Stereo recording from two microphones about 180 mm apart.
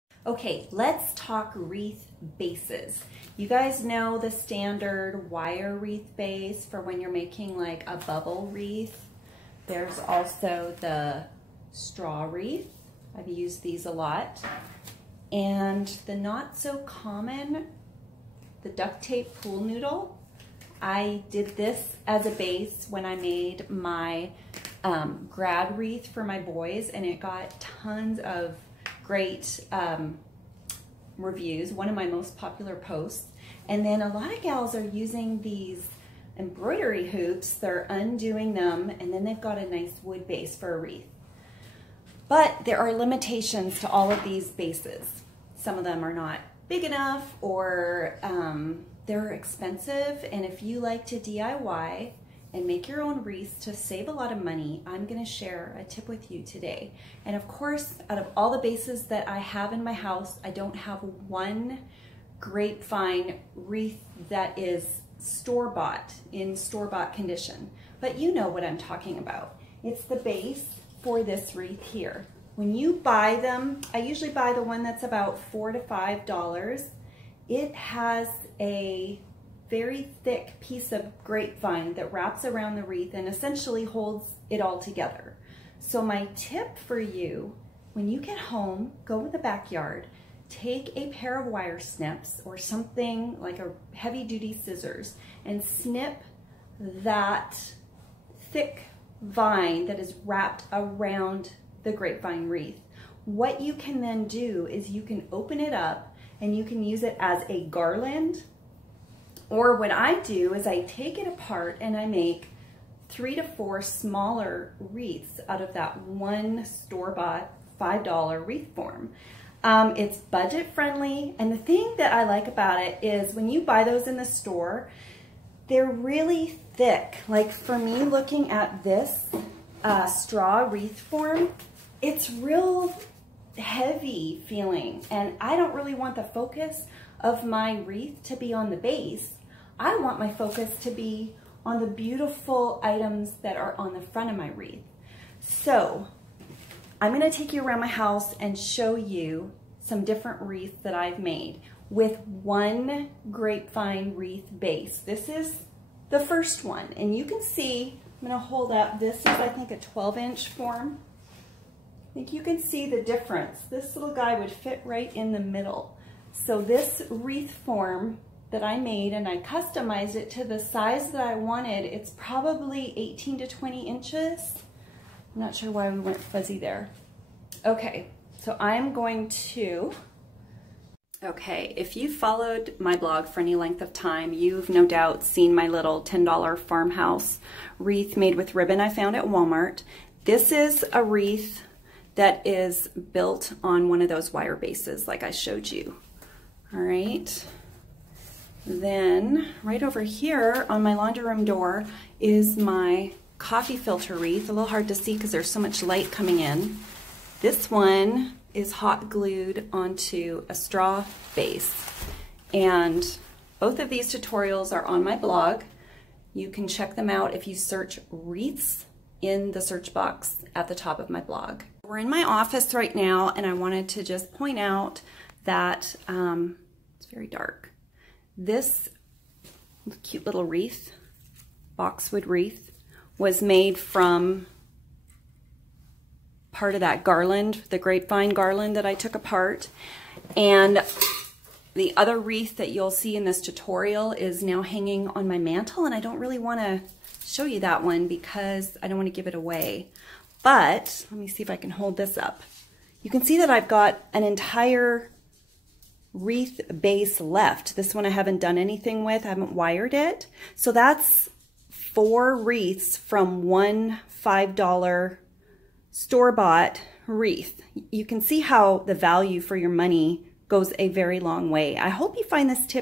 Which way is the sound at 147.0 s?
10° right (ahead or behind).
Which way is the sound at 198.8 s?
Centre (ahead or behind).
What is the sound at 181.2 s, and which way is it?
A woman's voice, centre (ahead or behind).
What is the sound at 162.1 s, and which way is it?
A woman's voice, 10° left (ahead or behind).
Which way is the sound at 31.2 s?
5° left (ahead or behind).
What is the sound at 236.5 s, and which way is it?
A woman's voice, centre (ahead or behind).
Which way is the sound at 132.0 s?
10° left (ahead or behind).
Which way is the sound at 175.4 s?
20° right (ahead or behind).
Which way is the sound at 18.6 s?
5° left (ahead or behind).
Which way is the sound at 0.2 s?
5° left (ahead or behind).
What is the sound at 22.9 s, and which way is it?
A woman's voice, 5° left (ahead or behind).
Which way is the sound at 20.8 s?
5° left (ahead or behind).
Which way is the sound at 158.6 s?
35° right (ahead or behind).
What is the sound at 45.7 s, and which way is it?
A woman's voice, centre (ahead or behind).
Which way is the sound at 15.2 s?
Centre (ahead or behind).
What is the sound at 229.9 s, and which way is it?
Speech, 5° right (ahead or behind).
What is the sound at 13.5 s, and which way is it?
A woman's voice, centre (ahead or behind).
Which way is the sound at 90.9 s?
5° left (ahead or behind).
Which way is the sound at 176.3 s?
10° right (ahead or behind).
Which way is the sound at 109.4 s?
5° left (ahead or behind).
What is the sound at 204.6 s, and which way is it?
A woman's voice, centre (ahead or behind).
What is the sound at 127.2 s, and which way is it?
A woman's voice, 15° right (ahead or behind).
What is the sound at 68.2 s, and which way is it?
A woman's voice, centre (ahead or behind).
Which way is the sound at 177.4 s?
5° left (ahead or behind).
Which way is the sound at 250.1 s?
Centre (ahead or behind).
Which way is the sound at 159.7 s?
5° right (ahead or behind).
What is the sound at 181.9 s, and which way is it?
Speech, centre (ahead or behind).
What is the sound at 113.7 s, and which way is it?
A woman's voice, 5° left (ahead or behind).